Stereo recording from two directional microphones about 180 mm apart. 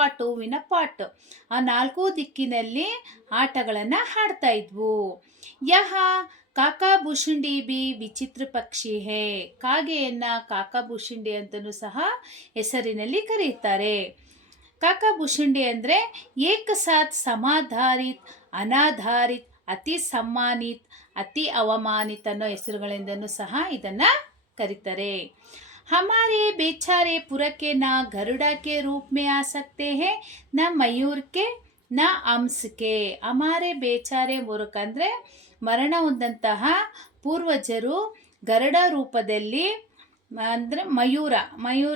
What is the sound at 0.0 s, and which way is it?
A woman's voice, 40° right (ahead or behind).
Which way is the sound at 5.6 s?
40° right (ahead or behind).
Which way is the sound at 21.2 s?
40° right (ahead or behind).